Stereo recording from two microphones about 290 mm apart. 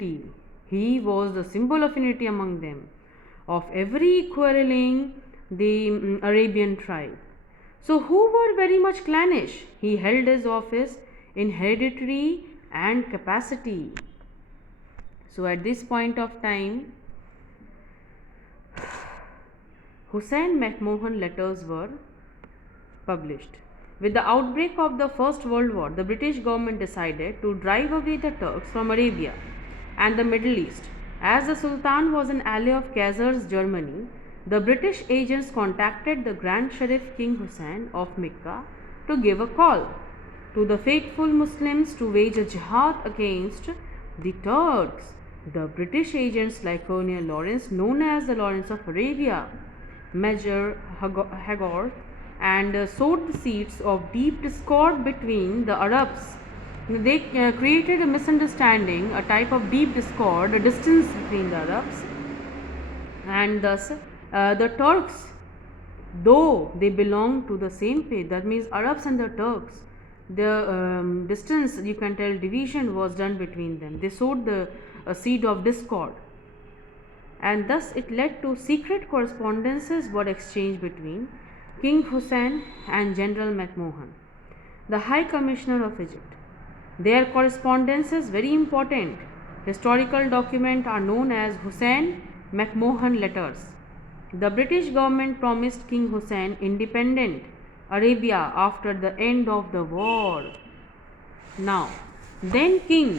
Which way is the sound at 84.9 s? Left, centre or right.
Centre.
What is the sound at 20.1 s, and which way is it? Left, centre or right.
A woman's voice, centre.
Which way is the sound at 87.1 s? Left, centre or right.
Centre.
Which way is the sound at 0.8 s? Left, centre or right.
Centre.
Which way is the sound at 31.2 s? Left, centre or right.
Centre.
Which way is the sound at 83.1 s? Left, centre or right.
Centre.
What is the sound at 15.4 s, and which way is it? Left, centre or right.
Speech, centre.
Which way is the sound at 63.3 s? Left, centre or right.
Centre.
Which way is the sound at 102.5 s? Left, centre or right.
Centre.